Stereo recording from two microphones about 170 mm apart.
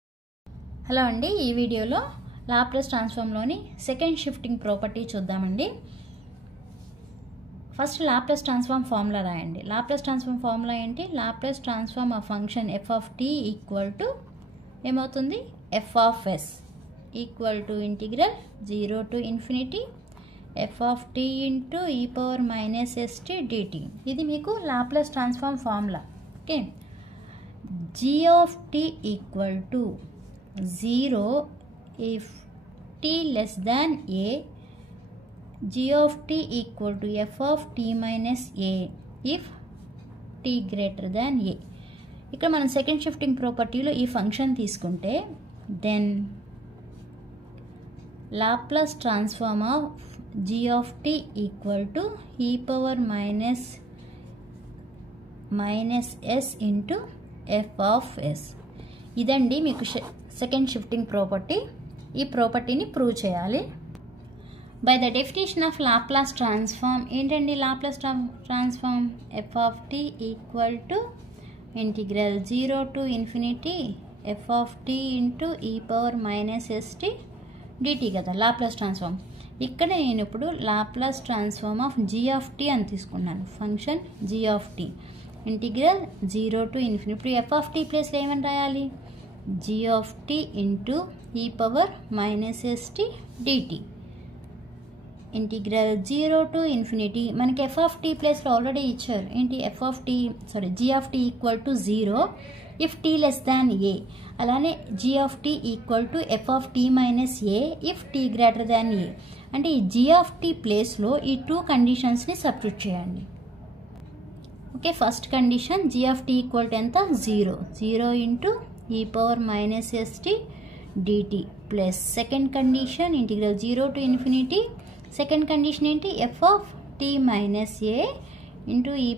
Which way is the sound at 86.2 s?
40° right (ahead or behind).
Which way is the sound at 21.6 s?
40° right (ahead or behind).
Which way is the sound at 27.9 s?
40° right (ahead or behind).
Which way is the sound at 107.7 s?
30° right (ahead or behind).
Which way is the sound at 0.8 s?
20° right (ahead or behind).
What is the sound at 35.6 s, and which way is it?
A woman's voice, 40° right (ahead or behind).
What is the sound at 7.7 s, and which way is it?
A woman's voice, 40° right (ahead or behind).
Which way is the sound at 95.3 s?
35° right (ahead or behind).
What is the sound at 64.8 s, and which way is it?
A woman's voice, 35° right (ahead or behind).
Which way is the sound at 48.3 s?
35° right (ahead or behind).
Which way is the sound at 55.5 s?
35° right (ahead or behind).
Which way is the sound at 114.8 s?
35° right (ahead or behind).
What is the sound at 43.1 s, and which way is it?
A woman's voice, 30° right (ahead or behind).